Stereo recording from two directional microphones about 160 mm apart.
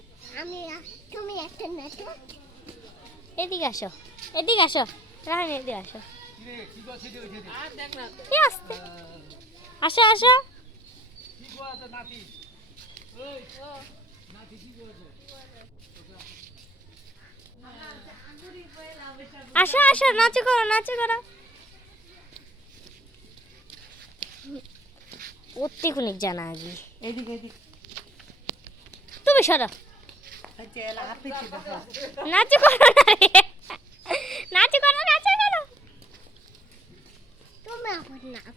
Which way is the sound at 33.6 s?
Centre (ahead or behind).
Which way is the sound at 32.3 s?
10° left (ahead or behind).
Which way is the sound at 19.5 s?
10° left (ahead or behind).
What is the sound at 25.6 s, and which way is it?
Speech, 20° left (ahead or behind).